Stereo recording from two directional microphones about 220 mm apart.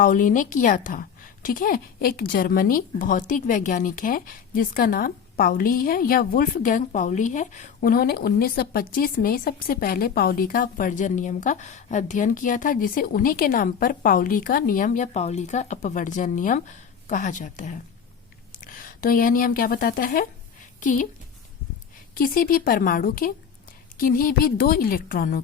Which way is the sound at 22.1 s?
40° left (ahead or behind).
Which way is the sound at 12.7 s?
40° left (ahead or behind).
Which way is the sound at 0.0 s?
35° left (ahead or behind).